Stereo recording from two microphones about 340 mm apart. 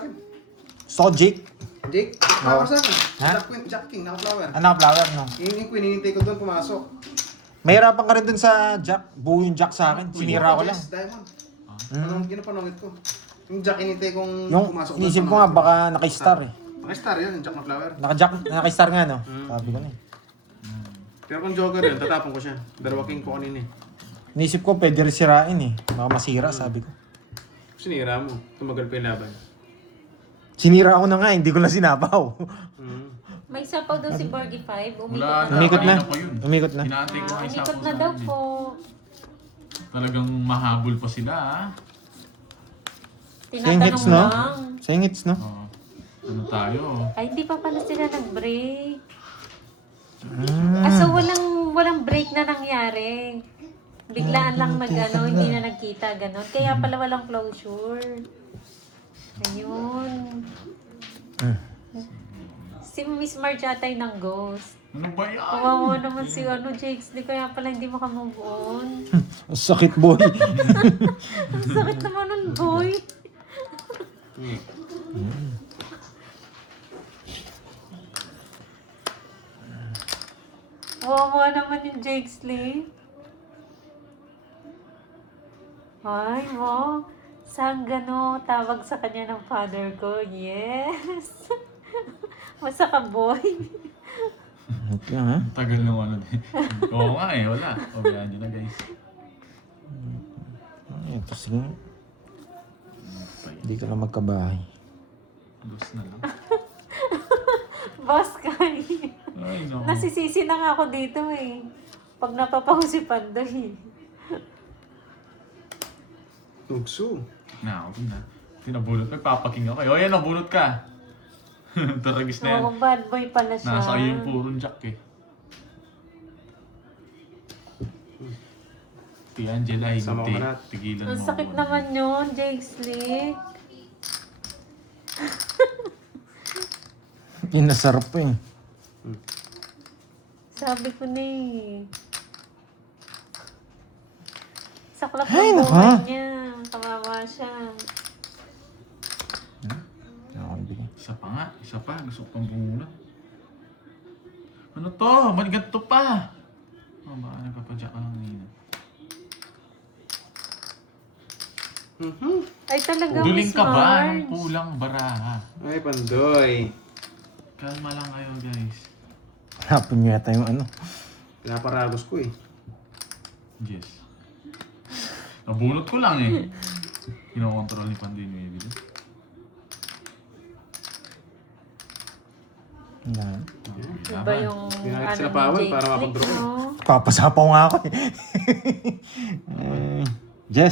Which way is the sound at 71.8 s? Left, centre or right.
Centre.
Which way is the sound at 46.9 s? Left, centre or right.
Centre.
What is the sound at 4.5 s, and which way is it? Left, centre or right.
A man's voice, centre.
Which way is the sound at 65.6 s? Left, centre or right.
Centre.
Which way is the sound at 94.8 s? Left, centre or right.
Centre.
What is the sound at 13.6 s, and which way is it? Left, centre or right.
A man's voice, left.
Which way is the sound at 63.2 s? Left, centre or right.
Centre.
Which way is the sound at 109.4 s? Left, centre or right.
Centre.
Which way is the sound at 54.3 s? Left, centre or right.
Centre.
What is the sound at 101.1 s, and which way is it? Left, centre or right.
A woman's voice, centre.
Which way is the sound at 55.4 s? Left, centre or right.
Centre.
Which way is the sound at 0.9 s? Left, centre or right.
Centre.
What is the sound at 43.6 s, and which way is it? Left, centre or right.
Speech, centre.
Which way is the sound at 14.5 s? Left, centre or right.
Centre.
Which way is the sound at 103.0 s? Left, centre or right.
Centre.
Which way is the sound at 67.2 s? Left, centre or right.
Centre.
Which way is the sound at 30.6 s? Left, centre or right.
Centre.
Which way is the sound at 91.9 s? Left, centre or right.
Centre.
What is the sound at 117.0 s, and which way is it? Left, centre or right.
Speech, left.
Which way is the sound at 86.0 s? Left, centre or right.
Centre.